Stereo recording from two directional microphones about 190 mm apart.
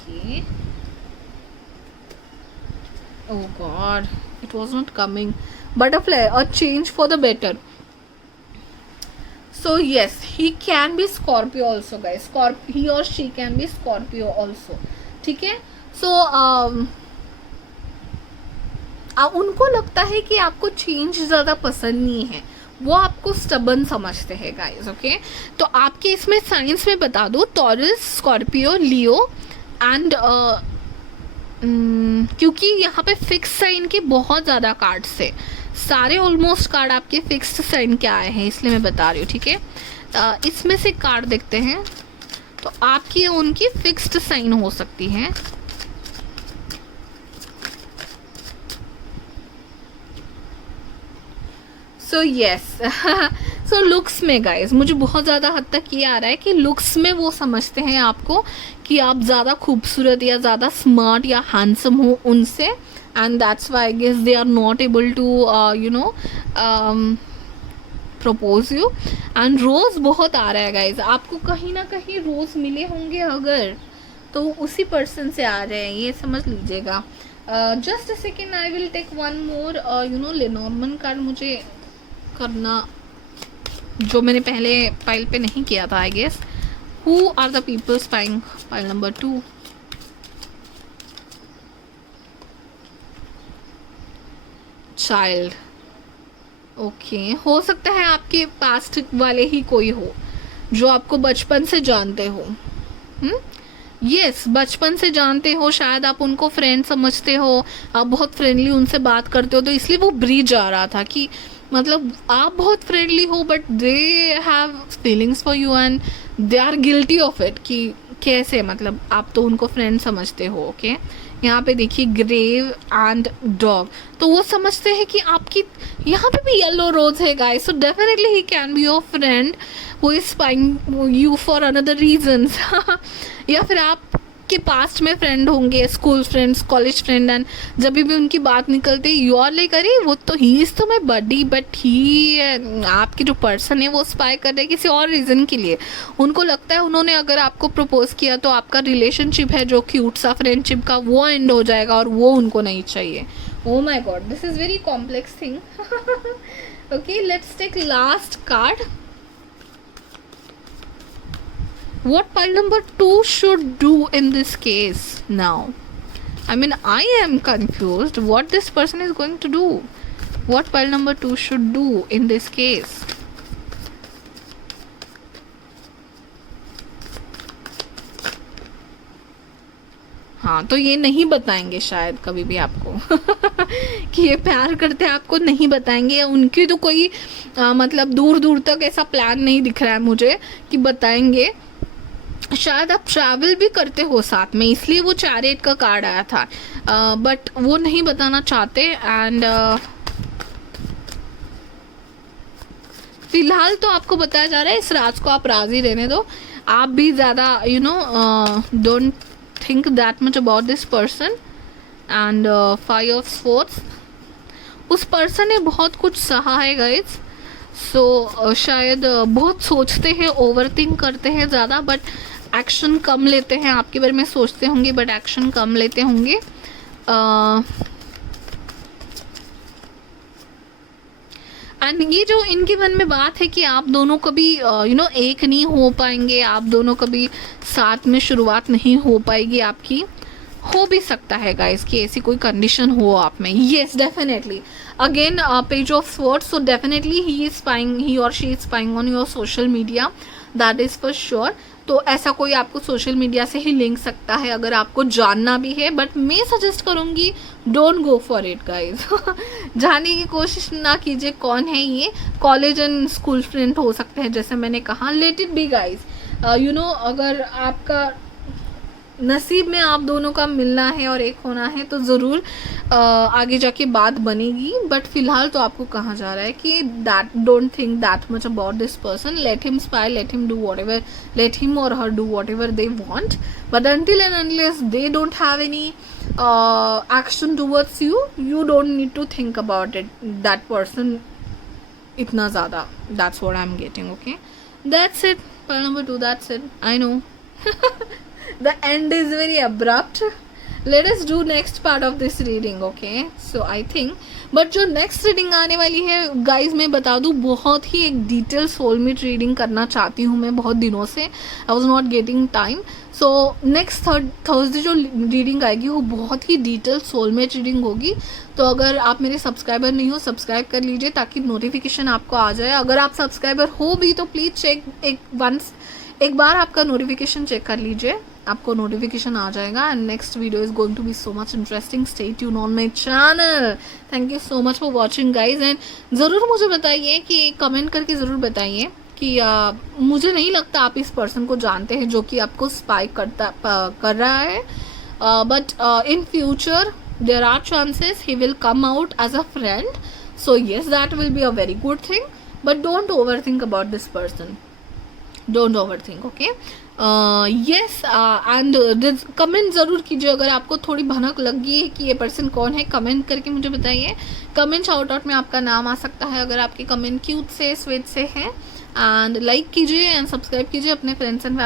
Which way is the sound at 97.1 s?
50° right (ahead or behind).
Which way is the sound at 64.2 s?
35° right (ahead or behind).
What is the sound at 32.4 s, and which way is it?
A woman's voice, 55° right (ahead or behind).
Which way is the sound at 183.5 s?
45° right (ahead or behind).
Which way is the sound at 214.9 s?
60° right (ahead or behind).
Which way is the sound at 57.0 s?
30° right (ahead or behind).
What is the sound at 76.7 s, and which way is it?
Speech, 20° right (ahead or behind).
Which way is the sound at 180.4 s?
55° right (ahead or behind).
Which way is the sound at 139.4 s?
40° right (ahead or behind).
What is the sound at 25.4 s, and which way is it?
A woman's voice, 50° right (ahead or behind).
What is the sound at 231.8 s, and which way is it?
Speech, 55° right (ahead or behind).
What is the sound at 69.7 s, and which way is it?
A woman's voice, 50° right (ahead or behind).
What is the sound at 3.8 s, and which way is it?
A woman's voice, 35° right (ahead or behind).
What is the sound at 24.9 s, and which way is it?
A woman's voice, 30° right (ahead or behind).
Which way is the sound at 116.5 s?
40° right (ahead or behind).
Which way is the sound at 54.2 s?
45° right (ahead or behind).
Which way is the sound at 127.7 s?
45° right (ahead or behind).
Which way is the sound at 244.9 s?
Centre (ahead or behind).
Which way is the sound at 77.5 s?
30° right (ahead or behind).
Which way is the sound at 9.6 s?
Centre (ahead or behind).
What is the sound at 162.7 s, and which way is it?
Speech, 50° right (ahead or behind).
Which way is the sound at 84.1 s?
50° right (ahead or behind).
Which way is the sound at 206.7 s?
55° right (ahead or behind).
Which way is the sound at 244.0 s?
20° right (ahead or behind).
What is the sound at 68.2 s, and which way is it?
A woman's voice, 45° right (ahead or behind).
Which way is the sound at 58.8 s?
40° right (ahead or behind).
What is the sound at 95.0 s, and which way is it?
A woman's voice, 30° right (ahead or behind).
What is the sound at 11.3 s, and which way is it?
A woman's voice, 30° right (ahead or behind).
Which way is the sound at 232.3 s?
60° right (ahead or behind).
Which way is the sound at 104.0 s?
55° right (ahead or behind).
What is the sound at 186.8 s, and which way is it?
A woman's voice, 40° right (ahead or behind).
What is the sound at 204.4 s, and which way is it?
A woman's voice, 35° right (ahead or behind).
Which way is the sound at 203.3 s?
55° right (ahead or behind).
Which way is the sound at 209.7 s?
55° right (ahead or behind).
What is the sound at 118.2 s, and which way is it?
A woman's voice, 40° right (ahead or behind).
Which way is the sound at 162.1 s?
50° right (ahead or behind).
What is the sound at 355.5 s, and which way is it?
A woman's voice, 30° right (ahead or behind).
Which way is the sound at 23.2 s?
10° right (ahead or behind).